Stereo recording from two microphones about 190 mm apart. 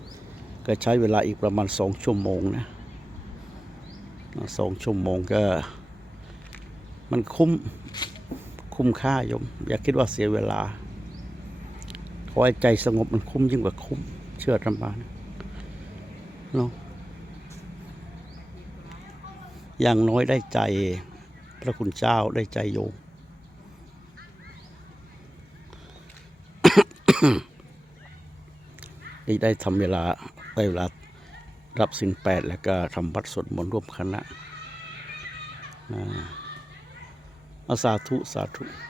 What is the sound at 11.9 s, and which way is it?
Speech, 10° right (ahead or behind).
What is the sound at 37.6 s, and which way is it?
Speech, 5° right (ahead or behind).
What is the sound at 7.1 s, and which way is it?
Speech, 5° right (ahead or behind).